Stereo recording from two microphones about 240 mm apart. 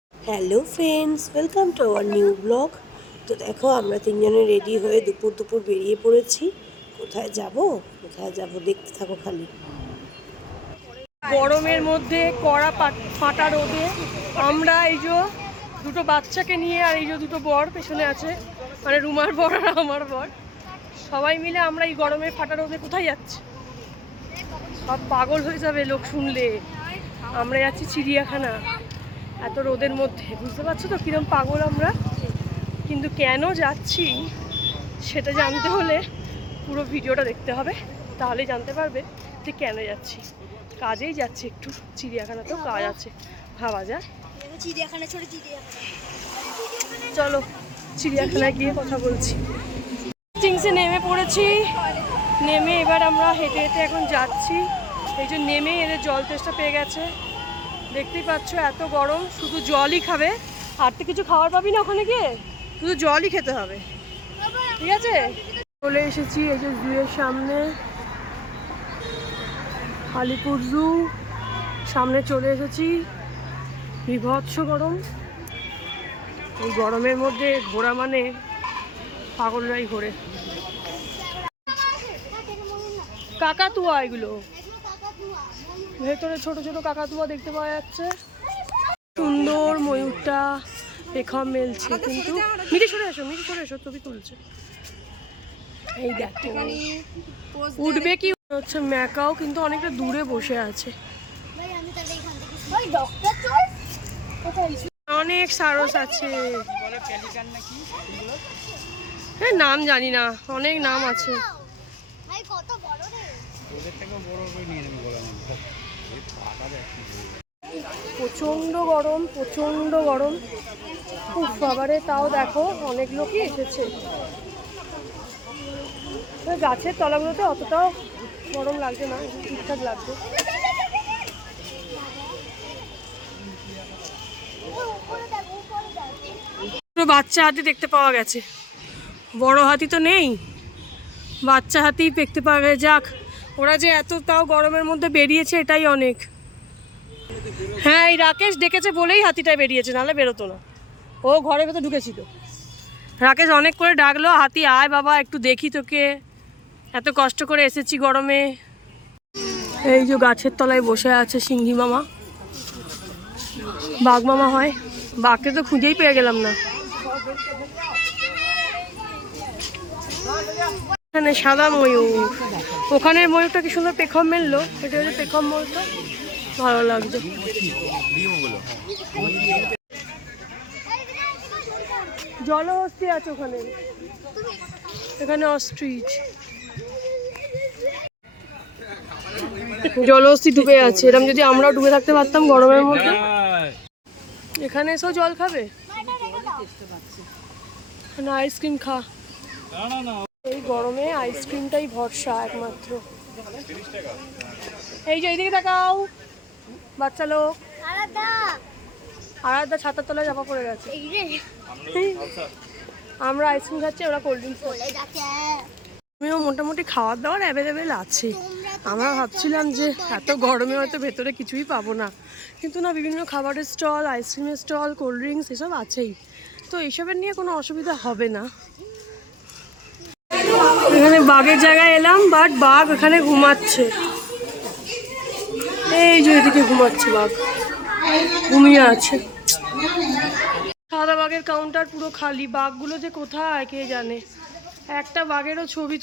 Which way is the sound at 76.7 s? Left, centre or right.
Centre.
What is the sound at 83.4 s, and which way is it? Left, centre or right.
Speech, centre.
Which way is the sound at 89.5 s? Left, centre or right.
Centre.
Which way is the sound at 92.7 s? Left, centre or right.
Centre.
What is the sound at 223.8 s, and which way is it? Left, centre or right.
Speech, centre.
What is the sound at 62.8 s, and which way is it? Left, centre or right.
Speech, centre.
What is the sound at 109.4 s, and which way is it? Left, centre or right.
Speech, centre.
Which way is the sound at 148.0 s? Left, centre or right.
Centre.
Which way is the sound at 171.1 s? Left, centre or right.
Centre.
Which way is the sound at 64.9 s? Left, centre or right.
Centre.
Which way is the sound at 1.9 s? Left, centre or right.
Centre.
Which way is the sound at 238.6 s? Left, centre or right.
Centre.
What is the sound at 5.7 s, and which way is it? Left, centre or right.
Speech, left.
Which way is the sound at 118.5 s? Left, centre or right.
Centre.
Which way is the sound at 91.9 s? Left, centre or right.
Right.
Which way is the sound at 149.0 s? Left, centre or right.
Centre.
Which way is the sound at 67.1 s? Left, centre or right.
Centre.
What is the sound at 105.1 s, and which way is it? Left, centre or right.
Speech, centre.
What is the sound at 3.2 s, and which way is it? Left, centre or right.
Speech, left.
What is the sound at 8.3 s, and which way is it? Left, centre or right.
Speech, left.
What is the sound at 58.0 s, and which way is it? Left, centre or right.
Speech, centre.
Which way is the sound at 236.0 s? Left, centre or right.
Centre.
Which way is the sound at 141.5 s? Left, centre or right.
Centre.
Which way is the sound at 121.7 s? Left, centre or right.
Centre.